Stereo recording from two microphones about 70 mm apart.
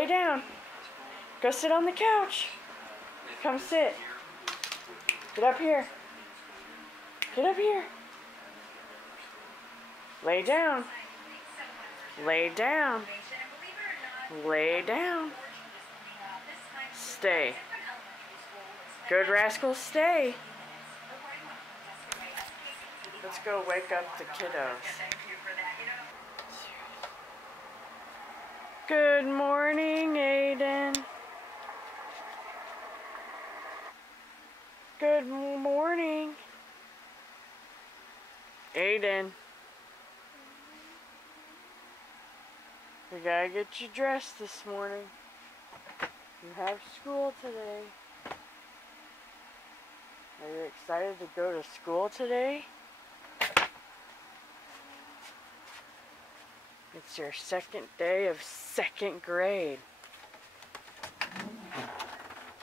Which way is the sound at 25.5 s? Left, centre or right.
Right.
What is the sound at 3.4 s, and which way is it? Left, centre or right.
Speech, left.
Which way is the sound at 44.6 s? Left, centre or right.
Centre.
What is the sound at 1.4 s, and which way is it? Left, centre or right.
Speech, centre.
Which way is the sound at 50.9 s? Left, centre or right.
Centre.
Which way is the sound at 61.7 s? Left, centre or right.
Left.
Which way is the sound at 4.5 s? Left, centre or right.
Centre.